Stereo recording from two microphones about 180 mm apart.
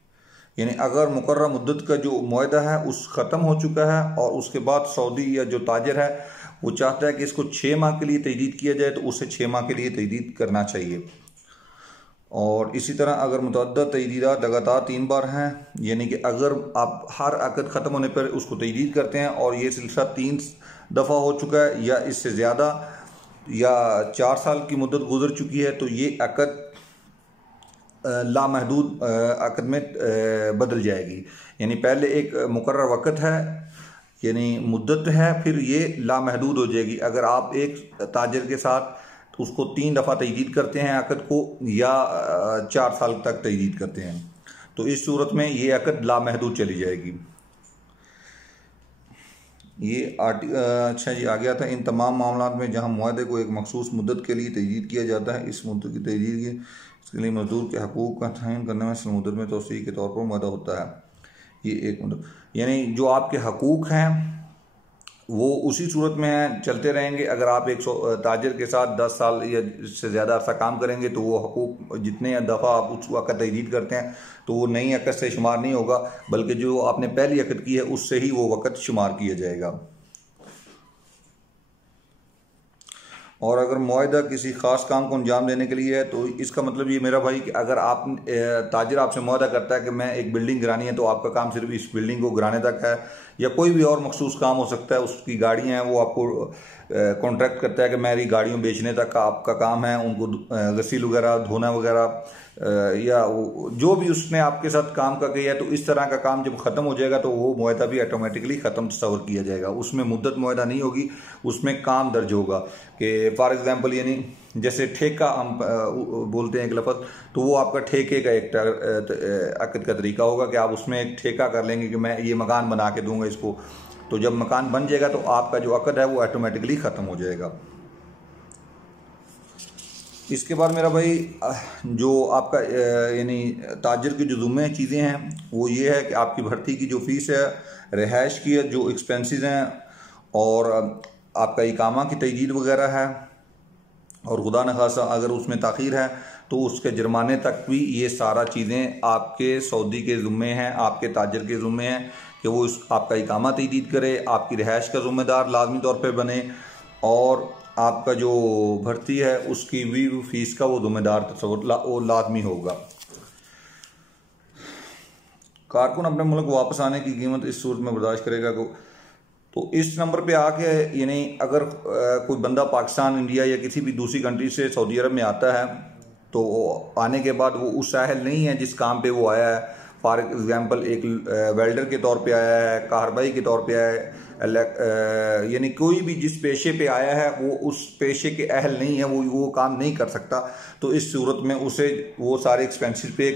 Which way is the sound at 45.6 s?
10° left (ahead or behind).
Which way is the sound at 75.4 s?
10° right (ahead or behind).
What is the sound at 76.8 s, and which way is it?
A man's voice, 5° right (ahead or behind).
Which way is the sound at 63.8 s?
10° right (ahead or behind).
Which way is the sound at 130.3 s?
5° right (ahead or behind).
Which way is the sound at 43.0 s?
15° right (ahead or behind).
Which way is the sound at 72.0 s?
10° right (ahead or behind).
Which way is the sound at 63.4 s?
10° left (ahead or behind).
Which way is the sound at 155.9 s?
5° right (ahead or behind).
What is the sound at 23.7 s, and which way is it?
Speech, 5° left (ahead or behind).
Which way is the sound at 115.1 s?
10° left (ahead or behind).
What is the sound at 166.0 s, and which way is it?
A man's voice, 10° right (ahead or behind).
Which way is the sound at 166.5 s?
5° left (ahead or behind).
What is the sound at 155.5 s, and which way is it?
A man's voice, 15° left (ahead or behind).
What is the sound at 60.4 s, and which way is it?
A man's voice, centre (ahead or behind).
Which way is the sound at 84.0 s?
10° right (ahead or behind).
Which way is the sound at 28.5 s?
5° left (ahead or behind).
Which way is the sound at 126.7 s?
5° left (ahead or behind).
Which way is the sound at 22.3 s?
5° right (ahead or behind).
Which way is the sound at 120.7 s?
10° right (ahead or behind).